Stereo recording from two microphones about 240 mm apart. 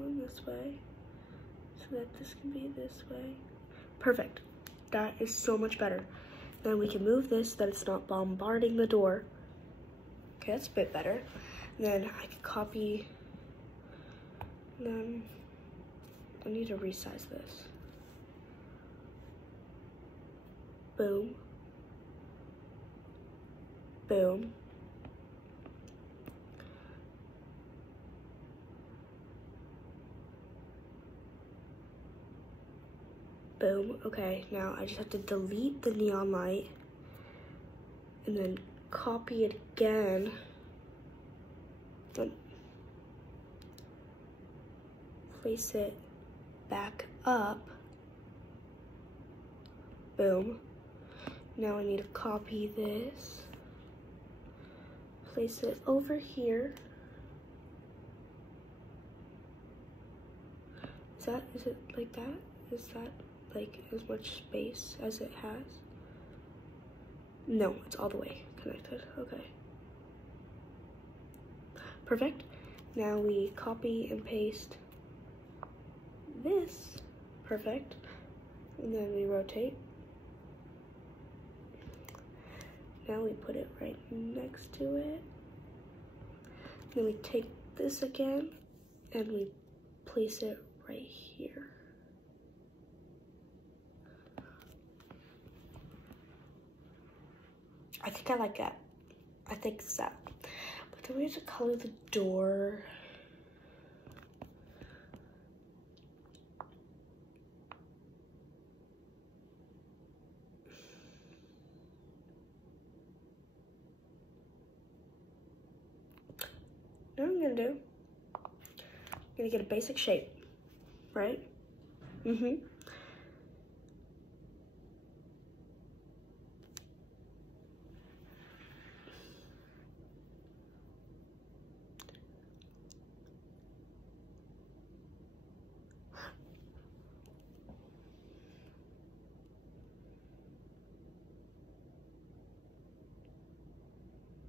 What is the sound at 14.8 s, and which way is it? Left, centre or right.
Speech, centre.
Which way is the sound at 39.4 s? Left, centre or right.
Right.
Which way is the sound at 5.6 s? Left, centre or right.
Centre.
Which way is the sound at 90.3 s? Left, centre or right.
Centre.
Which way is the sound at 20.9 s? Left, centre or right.
Centre.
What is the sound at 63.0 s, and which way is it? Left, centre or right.
Speech, centre.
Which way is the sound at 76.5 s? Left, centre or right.
Centre.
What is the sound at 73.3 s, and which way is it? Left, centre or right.
Speech, right.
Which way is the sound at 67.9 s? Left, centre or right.
Centre.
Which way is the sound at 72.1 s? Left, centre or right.
Centre.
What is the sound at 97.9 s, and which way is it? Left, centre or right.
A woman's voice, centre.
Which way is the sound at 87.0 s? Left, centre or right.
Centre.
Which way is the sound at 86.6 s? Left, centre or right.
Centre.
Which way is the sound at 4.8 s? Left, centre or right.
Centre.